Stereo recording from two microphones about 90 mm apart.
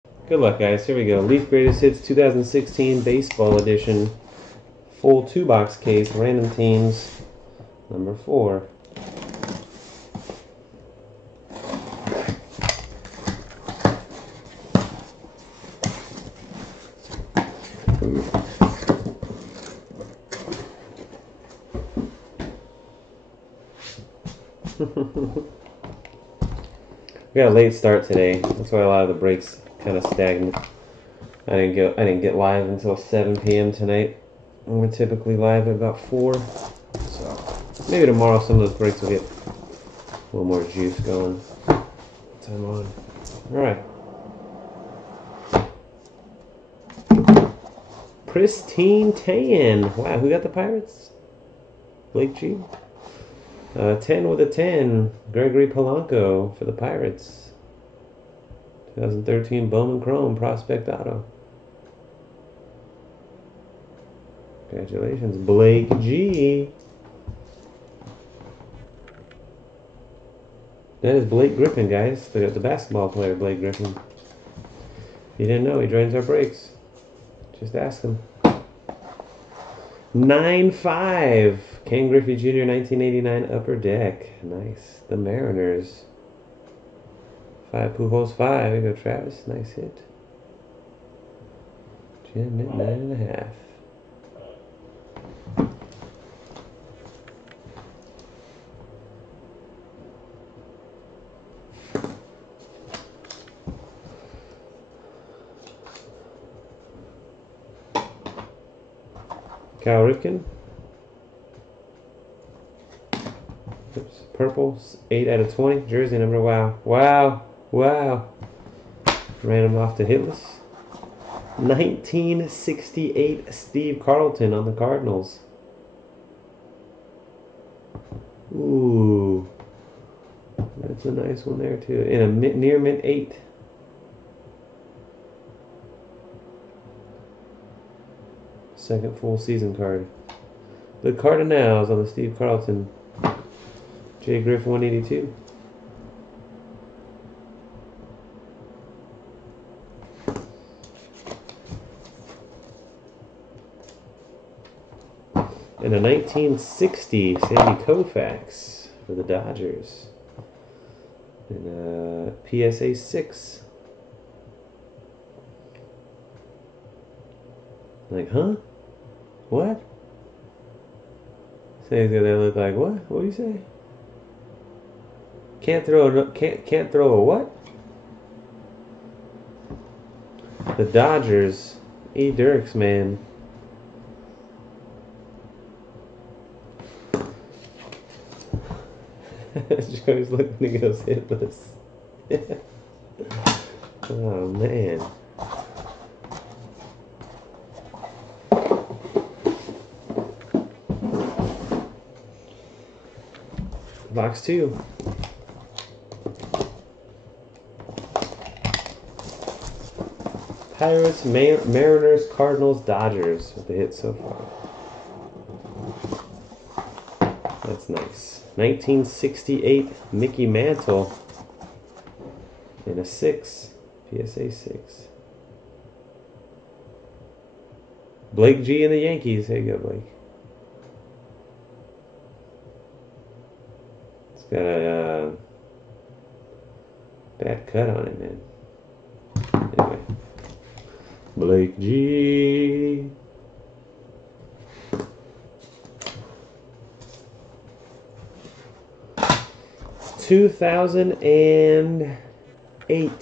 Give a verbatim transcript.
Good luck, guys. Here we go. Leaf Greatest Hits two thousand sixteen Baseball Edition. Full two-box case. Random Teams. Number four. We got a late start today. That's why a lot of the breaks kind of stagnant. I didn't get I didn't get live until seven P M tonight. We're typically live at about four. So maybe tomorrow some of those breaks will get a little more juice going. Time on. Alright. Pristine Tan. Wow, who got the Pirates? Blake G. Uh, ten with a ten. Gregory Polanco for the Pirates. twenty thirteen Bowman Chrome Prospect Auto. Congratulations, Blake G. That is Blake Griffin, guys. The, the basketball player, Blake Griffin. If you didn't know, he joins our breaks. Just ask him. nine five. Ken Griffey Junior nineteen eighty-nine Upper Deck. Nice. The Mariners. Five Pujols five. There you go, Travis. Nice hit. Jim at nine and a half. Cal Ripken. Oops. Purple. eight out of twenty. Jersey number. Wow. Wow. Wow. Random off to hitless. nineteen sixty-eight Steve Carlton on the Cardinals. Ooh. That's a nice one there, too. In a mid, near mint eight. Second full season card. The Cardinals on the Steve Carlton. Jay Griff one eighty-two. And a nineteen sixty Sandy Koufax for the Dodgers. And a P S A six. Like, huh? What? Say they look like what? What do you say? Can't throw a can't can't throw a what? The Dodgers. E. Dirks, man. Joey's looking to go hitless. Oh man. Box two. Pirates, Mar Mariners, Cardinals, Dodgers with the hit so far. That's nice. nineteen sixty-eight Mickey Mantle and a six. P S A six. Blake G and the Yankees. There you go, Blake. Got a uh, bad cut on it, man. Anyway, Blake G. two thousand eight.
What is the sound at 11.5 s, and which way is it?
Sewing machine, 30° right (ahead or behind).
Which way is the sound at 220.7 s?
45° right (ahead or behind).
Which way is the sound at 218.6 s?
25° right (ahead or behind).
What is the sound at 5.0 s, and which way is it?
Speech, 20° right (ahead or behind).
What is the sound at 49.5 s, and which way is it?
Speech, 25° right (ahead or behind).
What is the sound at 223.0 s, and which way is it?
Speech, 10° right (ahead or behind).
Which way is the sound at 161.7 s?
15° right (ahead or behind).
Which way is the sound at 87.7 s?
15° right (ahead or behind).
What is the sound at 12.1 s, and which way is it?
Dog, 30° right (ahead or behind).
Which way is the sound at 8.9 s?
35° right (ahead or behind).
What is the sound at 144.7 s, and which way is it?
Speech, 25° right (ahead or behind).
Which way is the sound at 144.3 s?
15° right (ahead or behind).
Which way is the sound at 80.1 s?
50° right (ahead or behind).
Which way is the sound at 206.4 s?
30° right (ahead or behind).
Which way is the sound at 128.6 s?
15° right (ahead or behind).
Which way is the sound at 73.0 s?
25° right (ahead or behind).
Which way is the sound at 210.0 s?
35° right (ahead or behind).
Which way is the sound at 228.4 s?
10° right (ahead or behind).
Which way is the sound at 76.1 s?
25° right (ahead or behind).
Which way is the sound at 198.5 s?
20° right (ahead or behind).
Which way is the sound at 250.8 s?
15° right (ahead or behind).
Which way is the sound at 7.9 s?
15° right (ahead or behind).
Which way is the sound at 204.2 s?
10° right (ahead or behind).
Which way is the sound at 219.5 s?
35° right (ahead or behind).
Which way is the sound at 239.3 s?
30° right (ahead or behind).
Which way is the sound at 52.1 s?
15° right (ahead or behind).